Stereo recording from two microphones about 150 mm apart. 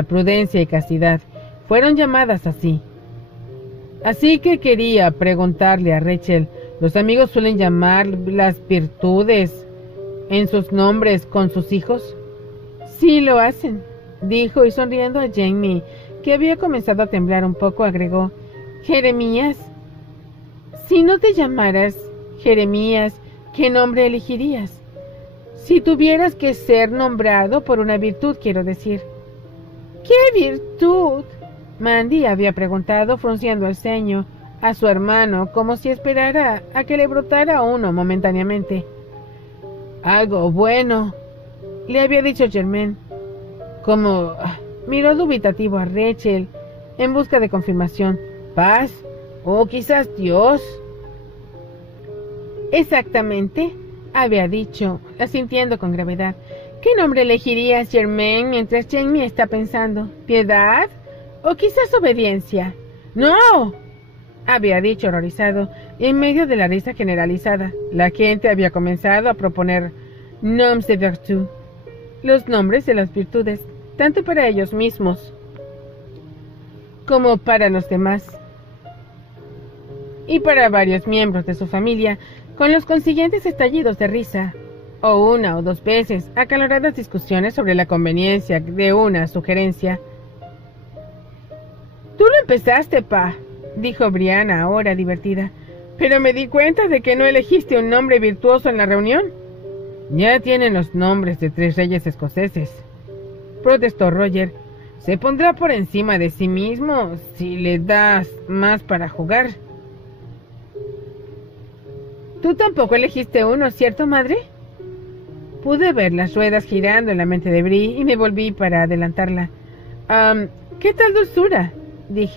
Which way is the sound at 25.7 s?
40° left (ahead or behind).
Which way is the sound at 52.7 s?
45° left (ahead or behind).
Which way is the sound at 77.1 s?
40° left (ahead or behind).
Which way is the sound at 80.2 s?
40° left (ahead or behind).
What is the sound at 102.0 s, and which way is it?
Speech, 50° left (ahead or behind).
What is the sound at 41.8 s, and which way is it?
A woman's voice, 45° left (ahead or behind).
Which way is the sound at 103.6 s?
50° left (ahead or behind).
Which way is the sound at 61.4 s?
45° left (ahead or behind).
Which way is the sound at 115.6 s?
45° left (ahead or behind).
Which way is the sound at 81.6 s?
40° left (ahead or behind).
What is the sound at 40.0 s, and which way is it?
Speech, 45° left (ahead or behind).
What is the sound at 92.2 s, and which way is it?
Speech, 40° left (ahead or behind).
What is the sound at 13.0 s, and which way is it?
Speech, 40° left (ahead or behind).